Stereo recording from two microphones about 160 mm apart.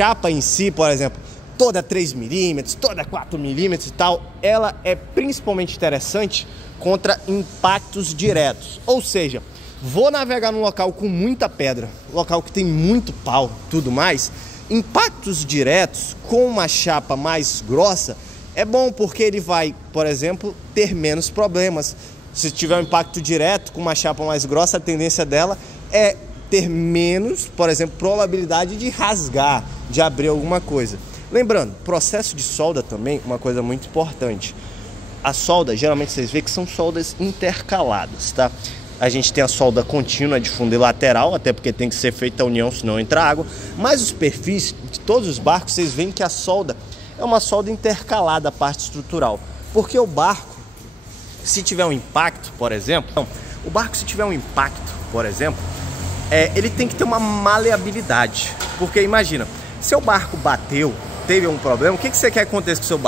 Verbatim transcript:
capa em si, por exemplo, toda três milímetros, toda quatro milímetros e tal, ela é principalmente interessante contra impactos diretos. Ou seja, vou navegar num local com muita pedra, local que tem muito pau, tudo mais, impactos diretos com uma chapa mais grossa é bom porque ele vai, por exemplo, ter menos problemas. Se tiver um impacto direto com uma chapa mais grossa, a tendência dela é ter menos, por exemplo, probabilidade de rasgar, de abrir alguma coisa. Lembrando, processo de solda também, uma coisa muito importante. A solda, geralmente vocês veem que são soldas intercaladas, tá? A gente tem a solda contínua de fundo e lateral, até porque tem que ser feita a união, senão entra água. Mas os perfis de todos os barcos, vocês veem que a solda é uma solda intercalada, a parte estrutural. Porque o barco, se tiver um impacto, por exemplo... Não, o barco, se tiver um impacto, por exemplo, é, ele tem que ter uma maleabilidade. Porque imagina, seu barco bateu, teve um problema, o que, que você quer que aconteça com o seu barco?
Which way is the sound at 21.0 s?
10° left (ahead or behind).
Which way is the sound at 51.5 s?
15° left (ahead or behind).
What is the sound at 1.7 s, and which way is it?
A man's voice, 5° left (ahead or behind).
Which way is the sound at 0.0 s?
Centre (ahead or behind).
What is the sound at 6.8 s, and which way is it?
A man's voice, 10° left (ahead or behind).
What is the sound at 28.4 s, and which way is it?
A man's voice, 35° left (ahead or behind).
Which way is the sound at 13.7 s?
10° left (ahead or behind).